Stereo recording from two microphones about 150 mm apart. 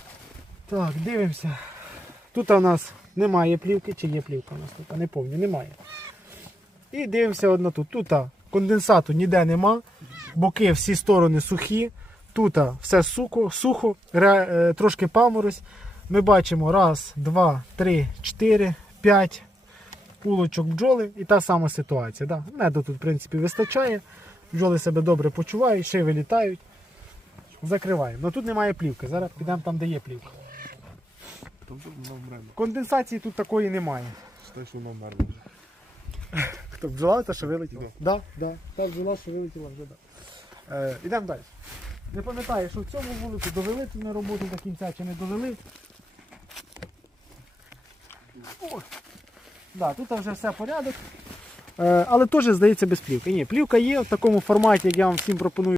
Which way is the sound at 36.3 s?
15° right (ahead or behind).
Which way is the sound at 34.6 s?
90° right.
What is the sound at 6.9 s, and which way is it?
Speech, 5° right (ahead or behind).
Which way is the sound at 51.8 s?
10° left (ahead or behind).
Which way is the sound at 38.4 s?
80° left.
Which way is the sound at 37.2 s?
25° right (ahead or behind).